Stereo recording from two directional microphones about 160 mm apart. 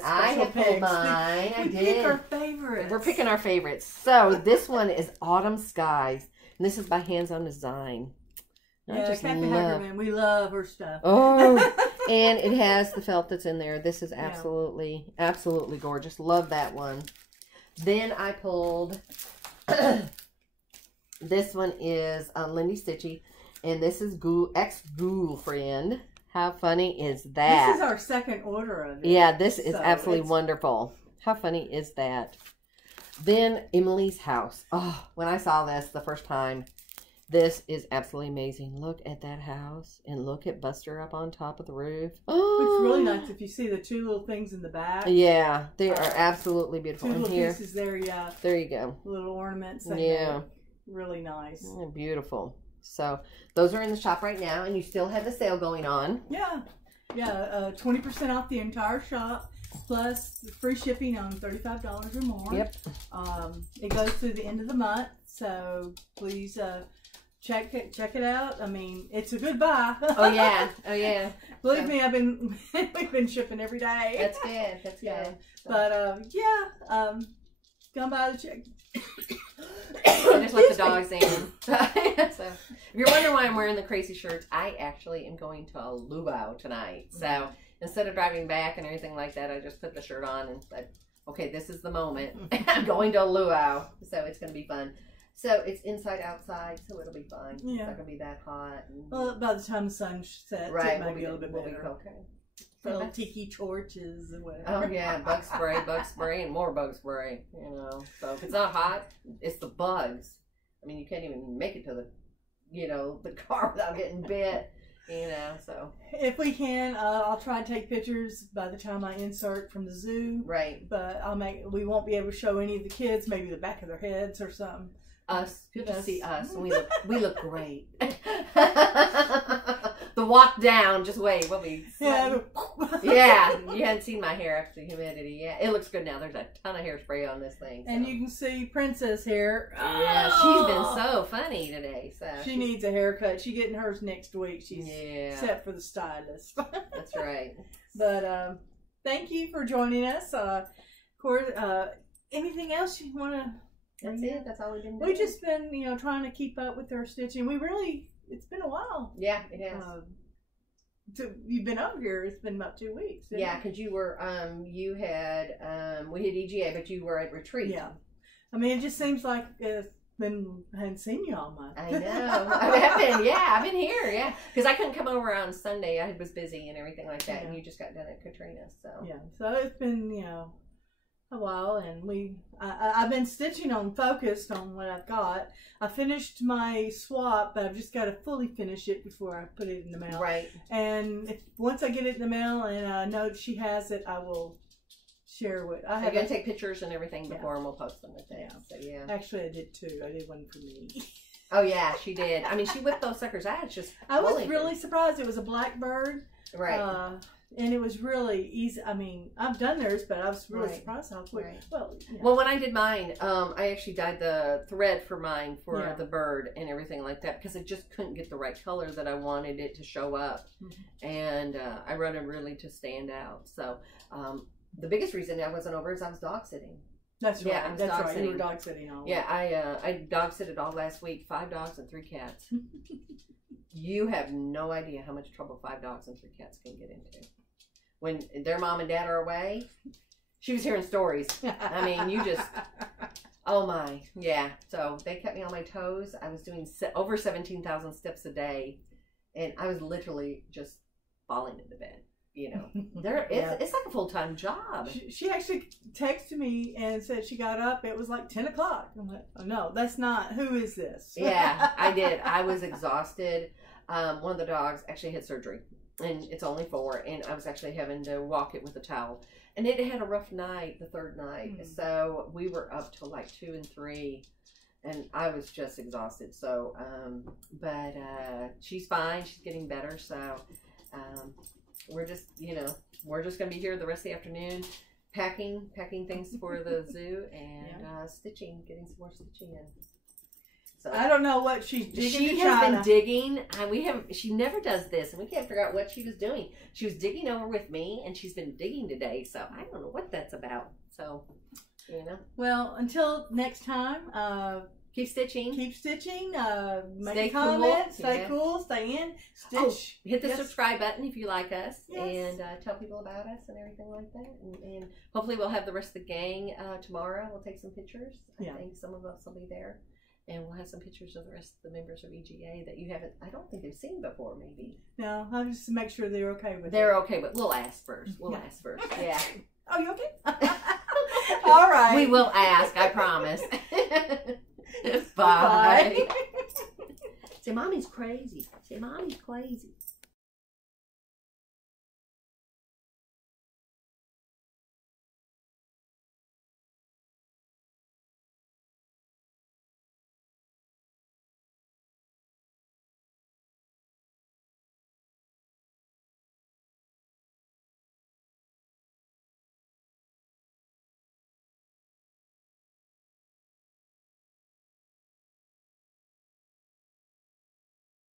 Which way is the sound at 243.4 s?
Centre (ahead or behind).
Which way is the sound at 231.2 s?
Centre (ahead or behind).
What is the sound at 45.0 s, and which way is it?
Speech, 25° left (ahead or behind).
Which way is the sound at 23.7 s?
25° left (ahead or behind).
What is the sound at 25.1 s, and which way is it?
Speech, 15° left (ahead or behind).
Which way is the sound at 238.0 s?
Centre (ahead or behind).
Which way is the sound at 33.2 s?
25° left (ahead or behind).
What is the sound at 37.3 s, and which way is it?
Speech, 25° left (ahead or behind).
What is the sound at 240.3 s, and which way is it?
Speech, centre (ahead or behind).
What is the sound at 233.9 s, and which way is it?
Speech, centre (ahead or behind).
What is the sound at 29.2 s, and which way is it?
Speech, 25° left (ahead or behind).